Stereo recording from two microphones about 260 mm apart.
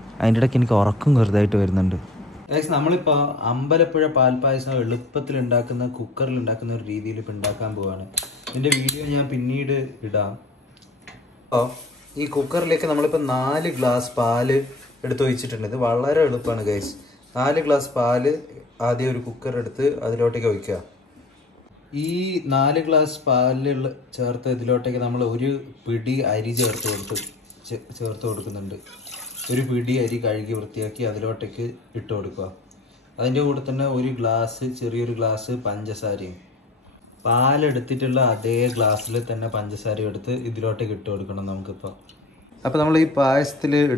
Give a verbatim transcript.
അതിൻ്റെ ഇടയ്ക്ക് എനിക്ക് ഉറക്കം ചെറുതായിട്ട് വരുന്നുണ്ട്. നമ്മളിപ്പോൾ അമ്പലപ്പുഴ പാൽപ്പായസം എളുപ്പത്തിൽ ഉണ്ടാക്കുന്ന കുക്കറിൽ ഉണ്ടാക്കുന്ന ഒരു രീതിയിൽ ഇപ്പോൾ ഉണ്ടാക്കാൻ പോവാണ്. ഇതിൻ്റെ വീഡിയോ ഞാൻ പിന്നീട് ഇടാം. അപ്പോൾ ഈ കുക്കറിലേക്ക് നമ്മളിപ്പോൾ നാല് ഗ്ലാസ് പാല് എടുത്ത് ഒഴിച്ചിട്ടുണ്ട്. ഇത് വളരെ എളുപ്പമാണ് ഗൈസ്. നാല് ഗ്ലാസ് പാല് ആദ്യം ഒരു കുക്കർ എടുത്ത് അതിലോട്ടേക്ക് ഒഴിക്കുക. ഈ നാല് ഗ്ലാസ് പാലിൽ ചേർത്ത് ഇതിലോട്ടേക്ക് നമ്മൾ ഒരു പിടി അരി ചേർത്ത് കൊടുത്ത് ചേർത്ത് കൊടുക്കുന്നുണ്ട്. ഒരു പിടി അരി കഴുകി വൃത്തിയാക്കി അതിലോട്ടേക്ക് ഇട്ട് കൊടുക്കുക. അതിൻ്റെ കൂടെ തന്നെ ഒരു ഗ്ലാസ് ചെറിയൊരു ഗ്ലാസ് പഞ്ചസാരയും, പാലെടുത്തിട്ടുള്ള അതേ ഗ്ലാസ്സിൽ തന്നെ പഞ്ചസാര എടുത്ത് ഇതിലോട്ടേക്ക് ഇട്ട് കൊടുക്കണം നമുക്കിപ്പോൾ. അപ്പോൾ നമ്മൾ ഈ പായസത്തിൽ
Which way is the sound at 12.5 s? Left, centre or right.
Centre.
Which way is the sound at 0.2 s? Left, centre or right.
Centre.